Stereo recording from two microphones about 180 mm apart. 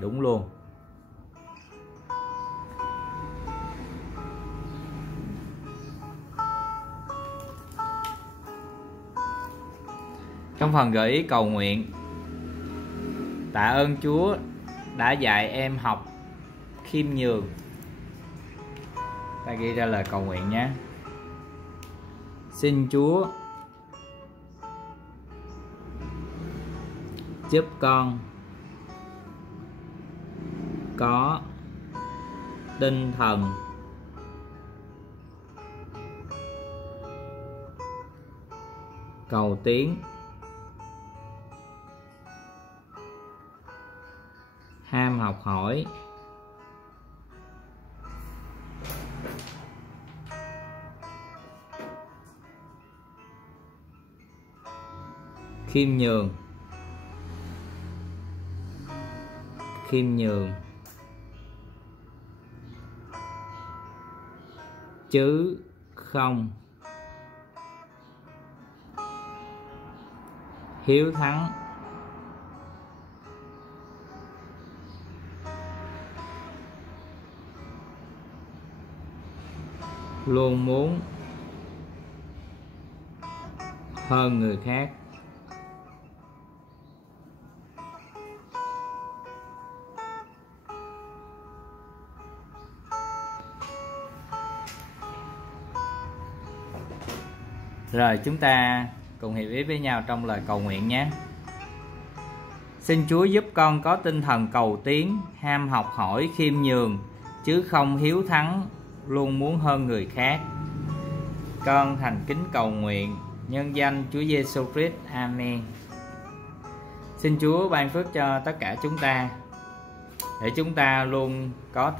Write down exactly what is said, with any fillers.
Đúng luôn. Trong phần gợi ý cầu nguyện: tạ ơn Chúa đã dạy em học khiêm nhường. Ta ghi ra lời cầu nguyện nhé. Xin Chúa giúp con có tinh thần cầu tiến, ham học hỏi, khiêm nhường, khiêm nhường, chứ không hiếu thắng, luôn muốn hơn người khác. Rồi chúng ta cùng hiệp ý với nhau trong lời cầu nguyện nhé. Xin Chúa giúp con có tinh thần cầu tiến, ham học hỏi, khiêm nhường, chứ không hiếu thắng, luôn muốn hơn người khác. Con thành kính cầu nguyện nhân danh Chúa Giêsu Christ. Amen. Xin Chúa ban phước cho tất cả chúng ta để chúng ta luôn có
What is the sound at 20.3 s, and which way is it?
Music, 10° left (ahead or behind).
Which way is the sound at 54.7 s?
Centre (ahead or behind).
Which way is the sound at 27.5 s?
30° left (ahead or behind).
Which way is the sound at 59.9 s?
30° left (ahead or behind).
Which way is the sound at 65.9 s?
25° left (ahead or behind).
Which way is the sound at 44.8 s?
25° left (ahead or behind).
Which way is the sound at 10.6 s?
5° left (ahead or behind).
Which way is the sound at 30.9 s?
30° left (ahead or behind).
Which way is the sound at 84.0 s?
30° left (ahead or behind).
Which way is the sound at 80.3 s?
30° left (ahead or behind).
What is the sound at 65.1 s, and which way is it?
Speech, 30° left (ahead or behind).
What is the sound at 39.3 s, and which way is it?
Speech, 25° left (ahead or behind).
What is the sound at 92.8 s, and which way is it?
Music, 20° left (ahead or behind).